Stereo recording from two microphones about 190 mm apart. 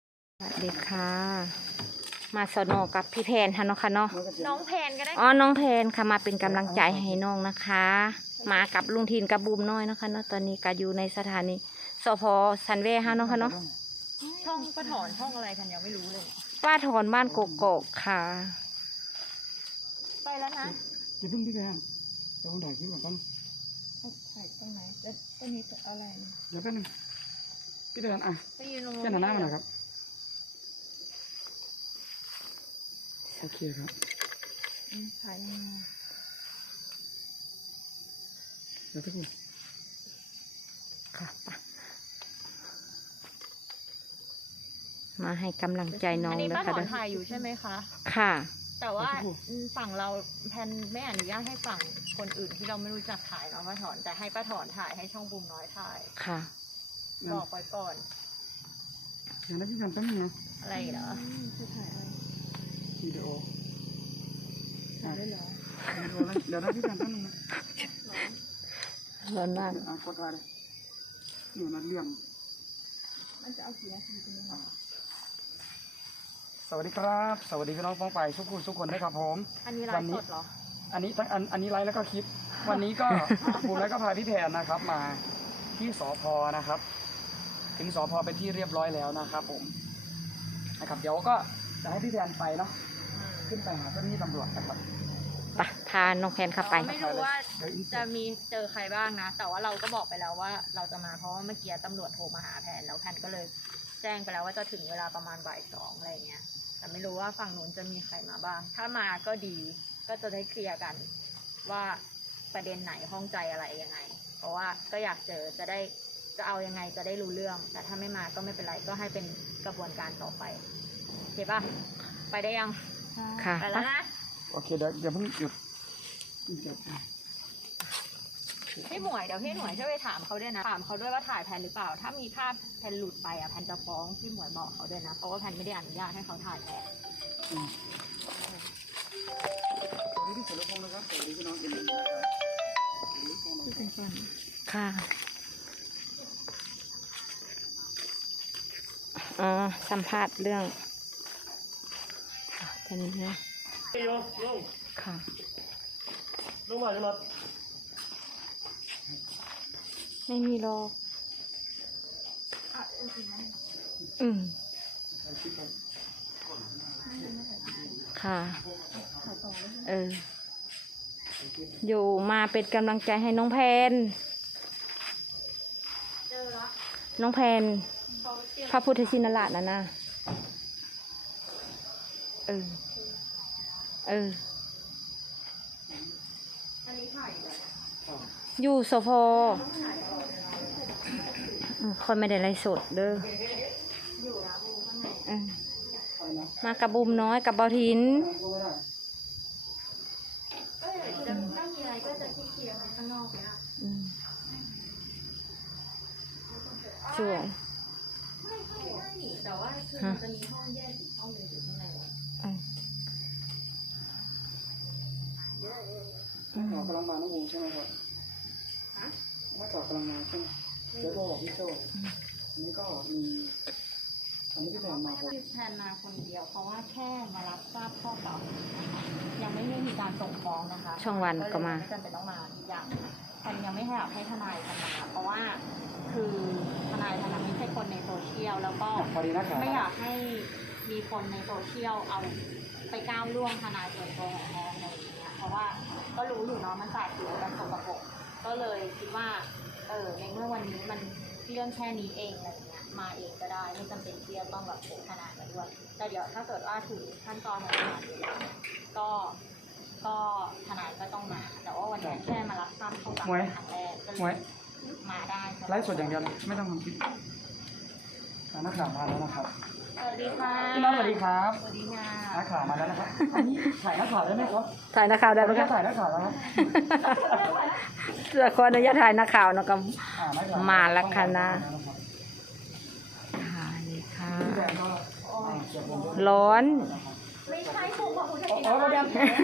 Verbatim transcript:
สวัสดีค่ะมาสนอกับพี่แพนค่ะเนาะค่ะเนาะน้องแพนก็ได้อ๋อน้องแพนค่ะมาเป็นกำลังใจให้น้องนะคะมากับลุงทินกับบูมน้อยนะคะเนาะตอนนี้ก็อยู่ในสถานีสพสันเวค่ะเนาะค่ะเนาะช่องป้าถอนช่องอะไรกันยังไม่รู้เลยป้าถอนบ้านโกโก้ค่ะไปแล้วนะอย่าเพิ่งพี่แพนเราถ่ายคลิปก่อนต้องถ่ายตรงไหนแล้วตรงนี้อะไรเดี๋ยวแป๊บนึงพี่เดินอ่ะแค่หน้ามันนะครับโอเคครับถ่ายยังไงเดี๋ยวทุกคนค่ะมาให้กำลังใจน้องนะคะอันนี้ป้าถอนถ่ายอยู่ใช่ไหมคะค่ะแต่ว่าฝั่งเราแพนไม่อนุญาตให้ฝั่งคนอื่นที่เราไม่รู้จักถ่ายเนาะป้าถอนแต่ให้ป้าถอนถ่ายให้ช่องบูมน้อยถ่ายค่ะบอกไว้ก่อนอย่างนั้นพี่ทำตั้งเนาะอะไรเหรอจะถ่ายอะไรวิดีโอได้เหรอเดี๋ยวนะพี่ทำตั้งนะร้อนมากอ่ะกดอะไรอยู่นั่นเรื่องมันจะเอากี่นาทีตรงนี้ค่ะสวัสดีครับสวัสดีพี่น้องฟ้องไปทุกคนทุกคนนะครับผมอันนี้ไลฟ์สดเหรออันนี้ทั้งอันอันนี้ไลฟ์แล้วก็คลิปวันนี้ก็บูมแล้วก็พาพี่แพนนะครับมาที่สพนะครับถึงสพเป็นที่เรียบร้อยแล้วนะครับผมนะครับเดี๋ยวก็จะให้พี่แพนไปเนาะขึ้นไปหาเจ้าหน้าที่ตำรวจนะครับไปพาน้องแพนเข้าไปไม่รู้ว่าจะมีเจอใครบ้างนะแต่ว่าเราก็บอกไปแล้วว่าเราจะมาเพราะว่าเมื่อกี้ตำรวจโทรมาหาแพนแล้วแพนก็เลยแจ้งไปแล้วว่าจะถึงเวลาประมาณบ่ายสองอะไรเงี้ยแต่ไม่รู้ว่าฝั่งนู้นจะมีใครมาบ้างถ้ามาก็ดีก็จะได้เคลียร์กันว่าประเด็นไหนข้องใจอะไรยังไงเพราะว่าก็อยากเจอจะได้จะเอายังไงจะได้รู้เรื่องแต่ถ้าไม่มาก็ไม่เป็นไรก็ให้เป็นกระบวนการต่อไปโอเคป่ะไปได้ยังค่ะไปแล้วนะโอเคเดี๋ยวเดี๋ยวเพิ่งหยุดพี่หมวยเดี๋ยวพี่หมวยช่วยไปถามเขาด้วยนะถามเขาด้วยว่าถ่ายแพนหรือเปล่าถ้ามีภาพแพนหลุดไปอ่ะแพนจะฟ้องพี่หมวยบอกเขาด้วยนะเพราะว่าแพนไม่ได้อนุญาตให้เขาถ่ายแพนสวัสดีพี่สุรพงศ์นะครับสวัสดีพี่น้องเอ็นดีนะครับค่ะอ๋อสัมภาษณ์เรื่องแค่นี้นะค่ะลงมาจะรถไม่มีหรอกอืมค่ะเอออยู่มาเป็นกำลังใจให้น้องแพนน้องแพนพระพุทธชินราชนะนะเออเอออยู่สพคนไม่ได้ไลฟ์สดเด้อมากับบุมน้อยกับเบาทินถ้ามีอะไรก็จะเคลียร์กันข้างนอกนะสวยไม่ใช่แต่ว่าคือมันจะมีห้องแยกอีกห้องนึงอยู่ข้างในหมอกำลังมาน้องบูมใช่ไหมครับฮะหมอกำลังมาใช่ไหมเดี๋ยวบอกพี่โจ้อันนี้ก็มีอันนี้พี่แพนมาพี่แพนมาคนเดียวเพราะว่าแค่มารับทราบข้อกล่าวหายังไม่มีการส่งฟ้องนะคะช่องวันก็มาไม่จำเป็นต้องมาอีกอย่างแพนยังไม่ให้ให้ทนายกันมาเพราะว่าคือทนายทนายไม่ใช่คนในโซเชียลแล้วก็ไม่อยากให้มีคนในโซเชียลเอาไปก้าวล่วงทนายส่วนตัวของแพนอะไรอย่างเงี้ยเพราะว่าก็รู้อยู่เนาะมันสาดผิวกันสกปรกก็เลยคิดว่าเออในเมื่อวันนี้มันเรื่องแค่นี้เองอะไรเงี้ยมาเองก็ได้ไม่จำเป็นที่จะต้องแบบโผล่ขนาดมาด้วยแต่เดี๋ยวถ้าเกิดว่าถึงขั้นตอนของศาลก็ก็ทนายก็ต้องมาแต่ว่าวันนี้แค่มารับทราบข้อกล่าวหาครั้งแรกก็เลยมาได้ไลฟ์สดอย่างเดียวไม่ต้องทำคลิปนักข่าวมาแล้วนะครับสวัสดีค่ะพี่น้องสวัสดีครับสวัสดีค่ะนักข่าวมาแล้วนะครับอันนี้ถ่ายนักข่าวได้ไหมครับถ่ายนักข่าวได้ไหมครับถ่ายนักข่าวแล้วครับเสื้อคนอนุญาตถ่ายนักข่าวนะครับมาแล้วค่ะนะค่ะนี่ค่ะร้อนไม่ใช่ผมบอกคุณ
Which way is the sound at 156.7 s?
25° right (ahead or behind).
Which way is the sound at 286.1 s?
5° right (ahead or behind).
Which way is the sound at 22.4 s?
40° left (ahead or behind).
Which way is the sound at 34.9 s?
45° left (ahead or behind).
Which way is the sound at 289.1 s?
10° left (ahead or behind).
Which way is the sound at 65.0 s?
45° left (ahead or behind).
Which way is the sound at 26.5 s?
50° left (ahead or behind).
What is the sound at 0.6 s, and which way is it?
Speech, centre (ahead or behind).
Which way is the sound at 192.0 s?
5° left (ahead or behind).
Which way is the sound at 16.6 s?
5° left (ahead or behind).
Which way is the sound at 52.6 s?
Centre (ahead or behind).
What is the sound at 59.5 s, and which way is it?
Speech, 50° left (ahead or behind).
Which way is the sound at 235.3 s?
15° right (ahead or behind).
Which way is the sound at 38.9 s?
50° left (ahead or behind).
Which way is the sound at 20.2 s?
15° right (ahead or behind).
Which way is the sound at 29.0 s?
55° left (ahead or behind).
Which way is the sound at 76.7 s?
15° left (ahead or behind).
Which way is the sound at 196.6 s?
Centre (ahead or behind).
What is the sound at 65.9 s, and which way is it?
Speech, 5° left (ahead or behind).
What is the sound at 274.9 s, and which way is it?
Speech, 15° right (ahead or behind).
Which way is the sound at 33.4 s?
60° left (ahead or behind).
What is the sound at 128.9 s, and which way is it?
Speech, centre (ahead or behind).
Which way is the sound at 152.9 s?
35° left (ahead or behind).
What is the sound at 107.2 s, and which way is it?
Speech, 15° right (ahead or behind).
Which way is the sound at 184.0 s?
Centre (ahead or behind).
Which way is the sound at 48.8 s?
5° right (ahead or behind).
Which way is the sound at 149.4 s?
5° right (ahead or behind).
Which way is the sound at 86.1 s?
10° left (ahead or behind).